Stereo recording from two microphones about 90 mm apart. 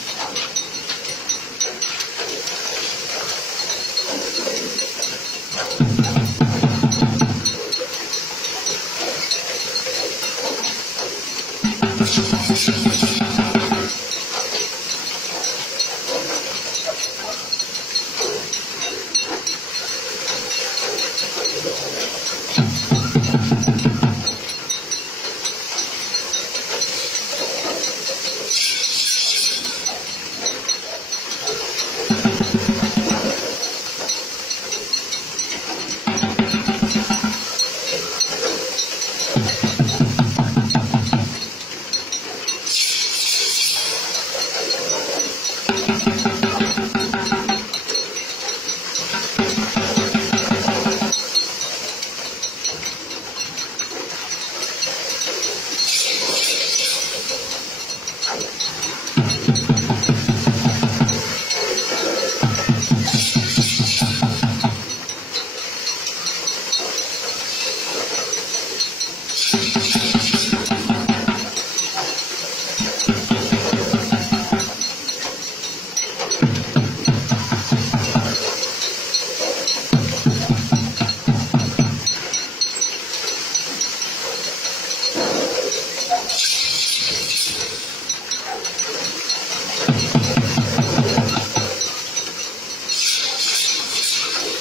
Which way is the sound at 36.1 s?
5° left (ahead or behind).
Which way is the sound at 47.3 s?
5° left (ahead or behind).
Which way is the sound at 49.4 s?
10° left (ahead or behind).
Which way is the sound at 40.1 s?
15° left (ahead or behind).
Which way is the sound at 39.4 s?
Centre (ahead or behind).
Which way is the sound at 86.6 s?
Centre (ahead or behind).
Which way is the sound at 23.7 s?
5° left (ahead or behind).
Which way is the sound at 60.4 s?
15° left (ahead or behind).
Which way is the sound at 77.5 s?
10° left (ahead or behind).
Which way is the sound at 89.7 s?
Centre (ahead or behind).